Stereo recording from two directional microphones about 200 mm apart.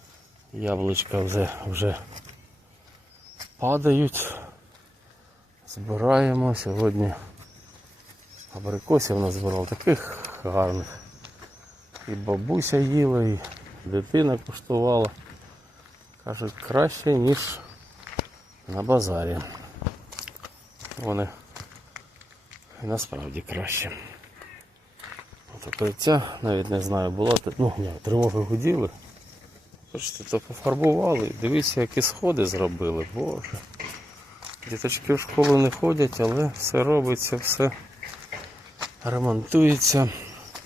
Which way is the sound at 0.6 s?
10° right (ahead or behind).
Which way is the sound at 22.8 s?
15° right (ahead or behind).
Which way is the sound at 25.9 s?
20° right (ahead or behind).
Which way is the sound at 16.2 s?
15° right (ahead or behind).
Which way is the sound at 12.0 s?
10° right (ahead or behind).